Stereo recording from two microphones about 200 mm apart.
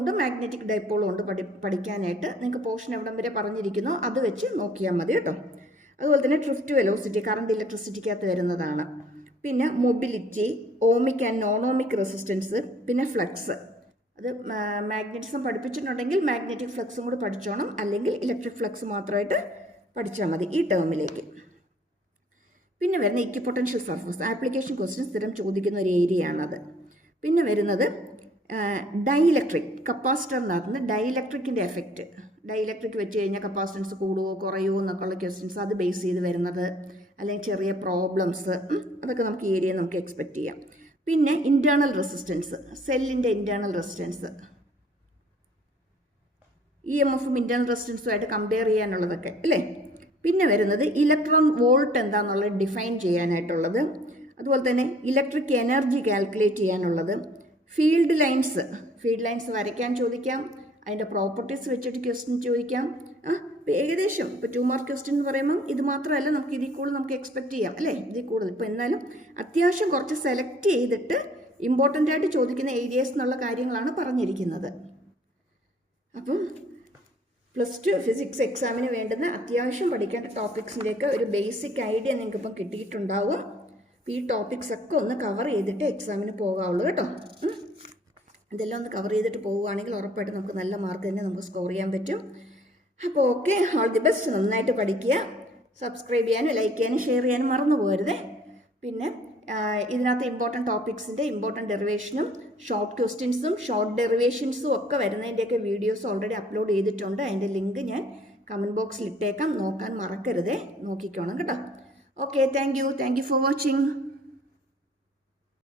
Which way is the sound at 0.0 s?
40° right (ahead or behind).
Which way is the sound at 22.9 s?
40° right (ahead or behind).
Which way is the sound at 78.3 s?
40° right (ahead or behind).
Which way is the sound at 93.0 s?
35° right (ahead or behind).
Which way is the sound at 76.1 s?
40° right (ahead or behind).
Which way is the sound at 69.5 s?
40° right (ahead or behind).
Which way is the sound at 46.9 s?
40° right (ahead or behind).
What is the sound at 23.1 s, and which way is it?
A woman's voice, 40° right (ahead or behind).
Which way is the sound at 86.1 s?
35° right (ahead or behind).